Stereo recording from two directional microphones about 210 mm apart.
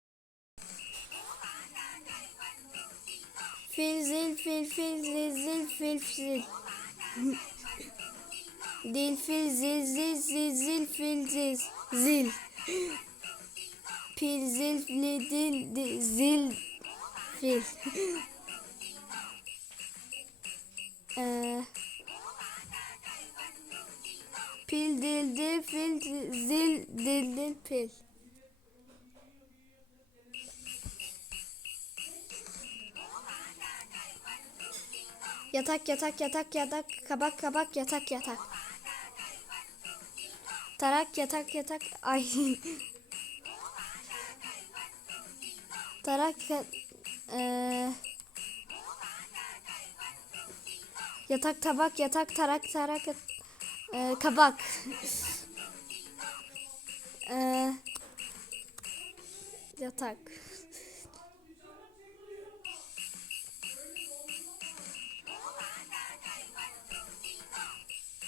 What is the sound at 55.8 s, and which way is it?
Music, 45° left (ahead or behind).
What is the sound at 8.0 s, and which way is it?
Music, 45° left (ahead or behind).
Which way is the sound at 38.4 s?
45° left (ahead or behind).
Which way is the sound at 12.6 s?
Centre (ahead or behind).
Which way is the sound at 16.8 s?
40° left (ahead or behind).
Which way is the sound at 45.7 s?
45° left (ahead or behind).